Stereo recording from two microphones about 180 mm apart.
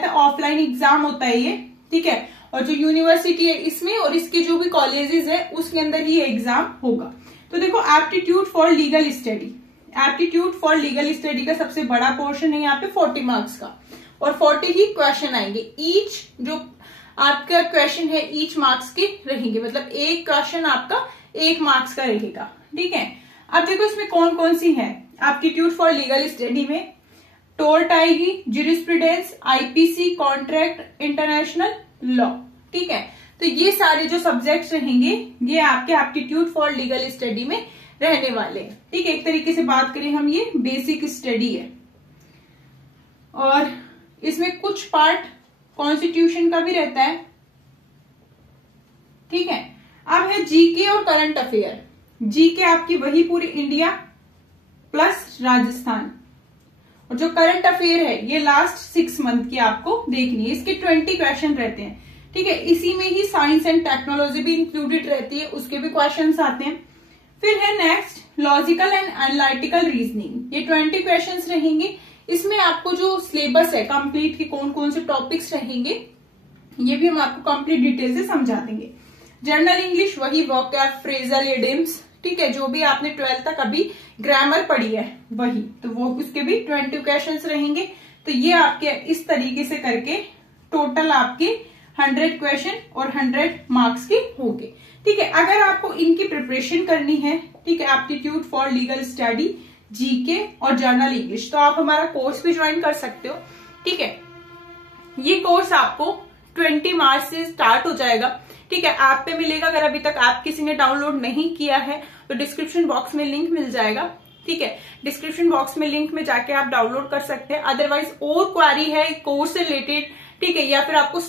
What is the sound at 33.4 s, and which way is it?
A woman's voice, 20° right (ahead or behind).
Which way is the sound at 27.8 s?
10° right (ahead or behind).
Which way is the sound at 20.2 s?
15° right (ahead or behind).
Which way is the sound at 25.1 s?
10° right (ahead or behind).